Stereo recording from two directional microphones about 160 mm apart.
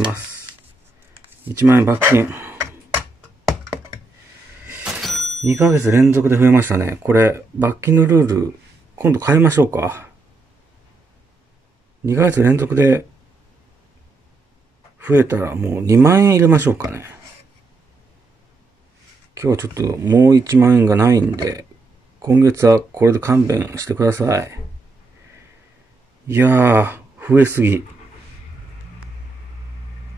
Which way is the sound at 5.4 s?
15° right (ahead or behind).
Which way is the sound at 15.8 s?
20° right (ahead or behind).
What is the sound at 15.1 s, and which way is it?
Speech, 15° right (ahead or behind).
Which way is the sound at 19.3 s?
20° right (ahead or behind).